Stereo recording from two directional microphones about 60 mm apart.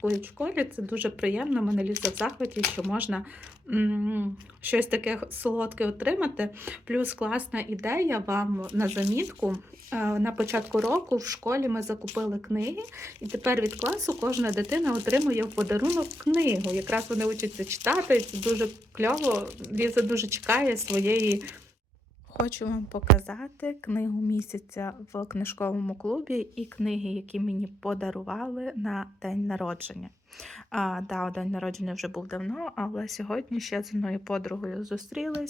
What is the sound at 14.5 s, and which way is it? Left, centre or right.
Speech, right.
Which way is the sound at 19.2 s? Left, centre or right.
Right.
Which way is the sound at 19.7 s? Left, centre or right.
Right.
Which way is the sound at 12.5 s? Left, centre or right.
Right.